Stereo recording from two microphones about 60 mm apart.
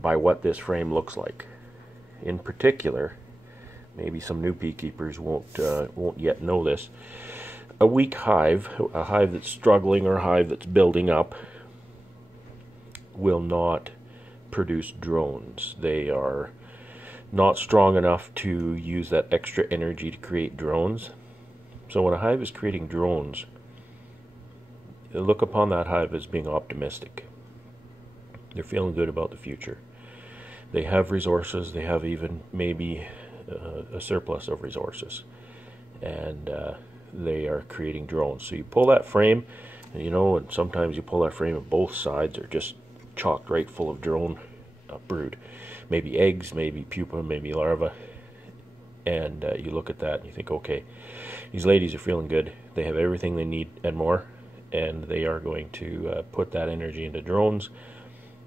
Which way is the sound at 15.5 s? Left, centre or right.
Right.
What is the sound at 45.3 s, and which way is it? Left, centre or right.
Speech, right.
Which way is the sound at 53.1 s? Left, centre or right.
Right.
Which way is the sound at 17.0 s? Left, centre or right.
Right.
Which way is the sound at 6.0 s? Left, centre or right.
Right.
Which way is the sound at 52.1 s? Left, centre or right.
Right.